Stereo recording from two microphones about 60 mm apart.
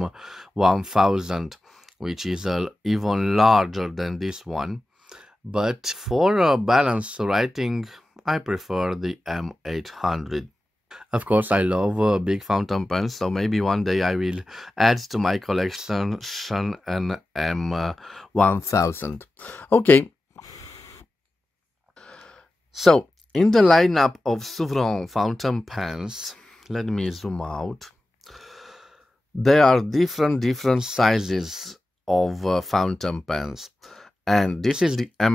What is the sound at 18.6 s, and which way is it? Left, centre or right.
Speech, left.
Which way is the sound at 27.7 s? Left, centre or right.
Centre.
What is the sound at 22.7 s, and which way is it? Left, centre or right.
Speech, centre.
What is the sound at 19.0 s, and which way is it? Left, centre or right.
Speech, left.